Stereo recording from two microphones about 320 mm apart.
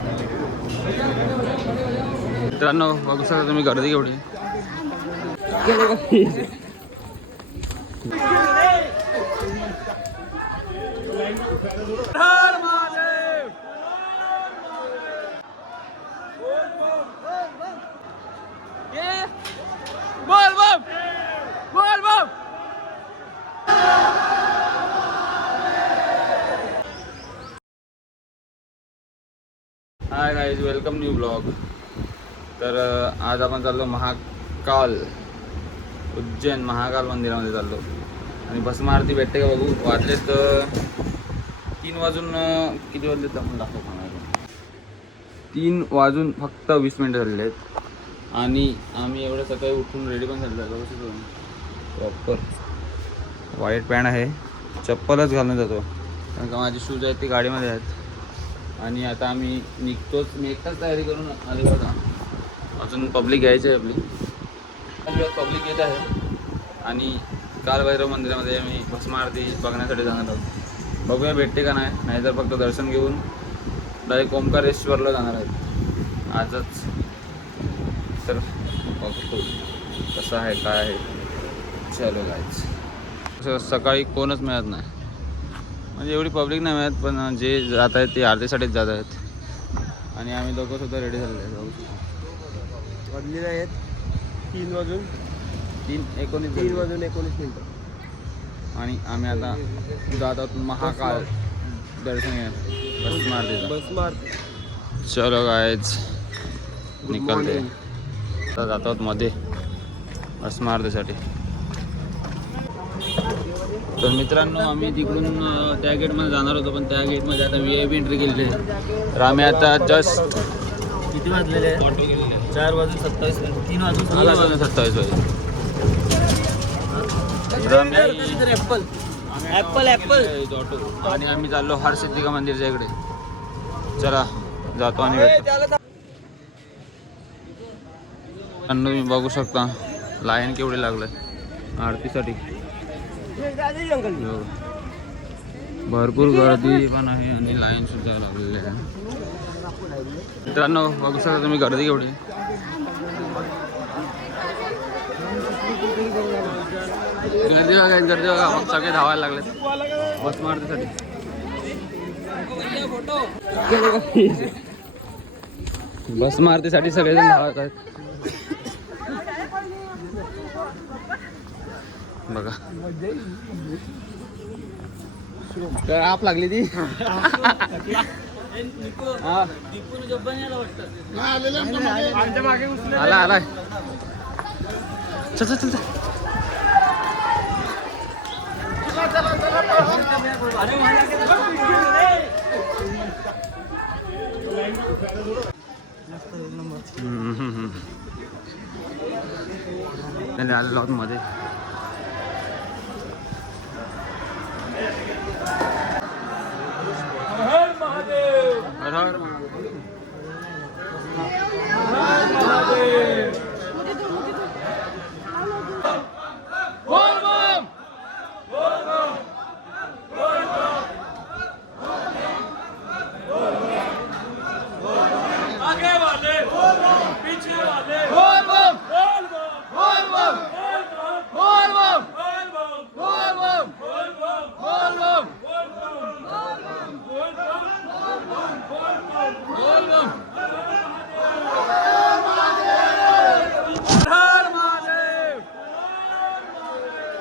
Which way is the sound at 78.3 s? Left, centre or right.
Centre.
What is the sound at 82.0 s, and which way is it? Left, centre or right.
Speech, centre.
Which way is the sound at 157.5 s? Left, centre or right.
Centre.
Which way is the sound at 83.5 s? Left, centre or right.
Centre.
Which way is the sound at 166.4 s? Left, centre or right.
Left.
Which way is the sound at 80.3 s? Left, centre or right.
Centre.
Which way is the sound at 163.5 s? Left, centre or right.
Centre.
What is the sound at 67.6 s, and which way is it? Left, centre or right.
Speech, centre.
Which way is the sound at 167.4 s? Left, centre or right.
Centre.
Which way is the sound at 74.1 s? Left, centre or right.
Centre.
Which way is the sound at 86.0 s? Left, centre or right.
Centre.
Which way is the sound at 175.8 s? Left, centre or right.
Centre.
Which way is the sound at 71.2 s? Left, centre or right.
Centre.